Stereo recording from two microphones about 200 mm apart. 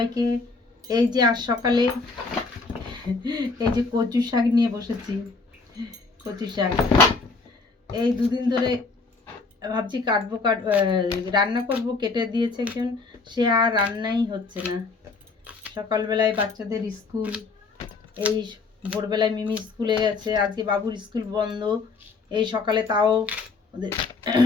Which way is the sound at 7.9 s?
20° right (ahead or behind).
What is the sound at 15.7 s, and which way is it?
Speech, 20° right (ahead or behind).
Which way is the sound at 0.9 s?
20° right (ahead or behind).